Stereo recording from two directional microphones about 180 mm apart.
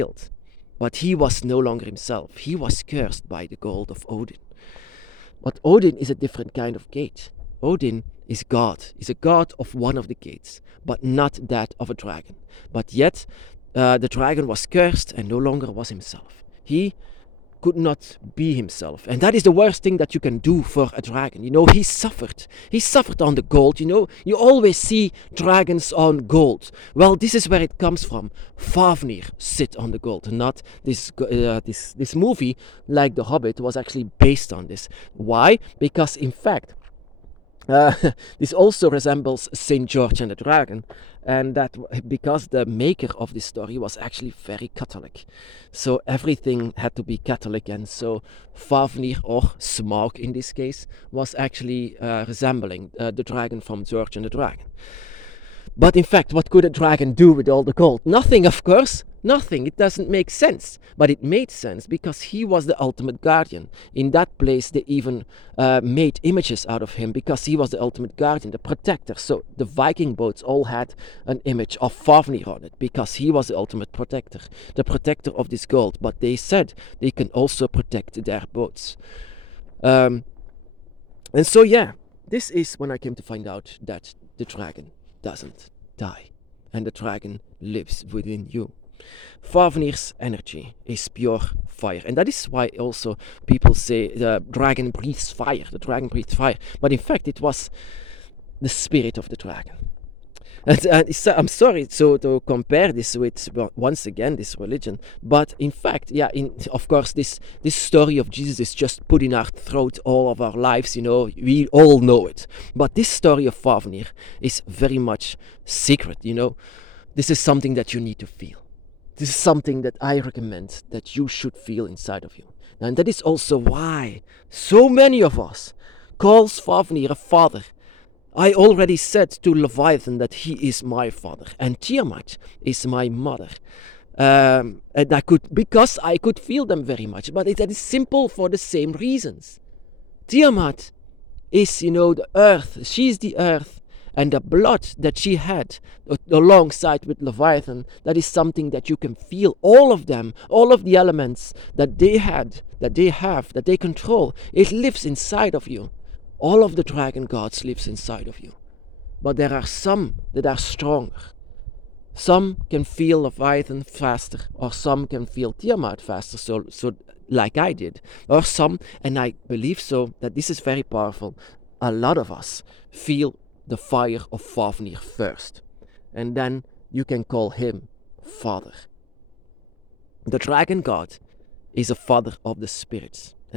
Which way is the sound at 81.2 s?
40° left (ahead or behind).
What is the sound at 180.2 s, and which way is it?
Speech, 45° left (ahead or behind).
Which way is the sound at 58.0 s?
30° left (ahead or behind).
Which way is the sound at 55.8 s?
40° left (ahead or behind).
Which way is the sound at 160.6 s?
30° left (ahead or behind).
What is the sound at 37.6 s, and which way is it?
Speech, 25° left (ahead or behind).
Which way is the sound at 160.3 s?
30° left (ahead or behind).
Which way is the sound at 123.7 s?
55° left (ahead or behind).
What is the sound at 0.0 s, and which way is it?
Speech, 45° left (ahead or behind).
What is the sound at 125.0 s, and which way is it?
A man's voice, 30° left (ahead or behind).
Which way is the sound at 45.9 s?
30° left (ahead or behind).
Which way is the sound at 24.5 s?
35° left (ahead or behind).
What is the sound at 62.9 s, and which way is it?
Speech, 30° left (ahead or behind).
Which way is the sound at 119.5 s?
15° left (ahead or behind).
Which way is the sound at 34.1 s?
40° left (ahead or behind).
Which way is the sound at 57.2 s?
15° left (ahead or behind).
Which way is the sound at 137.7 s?
45° left (ahead or behind).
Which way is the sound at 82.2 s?
5° left (ahead or behind).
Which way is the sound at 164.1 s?
30° left (ahead or behind).